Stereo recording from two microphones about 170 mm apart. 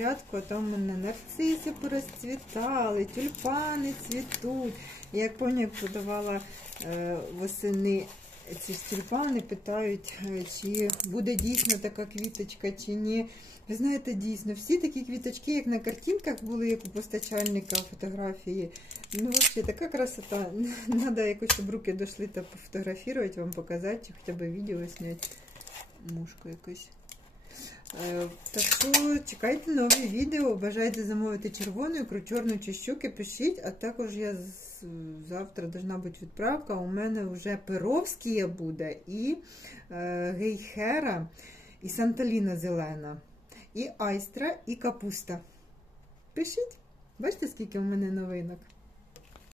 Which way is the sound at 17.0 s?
15° right (ahead or behind).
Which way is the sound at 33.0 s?
15° right (ahead or behind).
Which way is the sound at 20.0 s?
15° right (ahead or behind).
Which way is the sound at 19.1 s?
Centre (ahead or behind).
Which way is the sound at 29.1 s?
15° right (ahead or behind).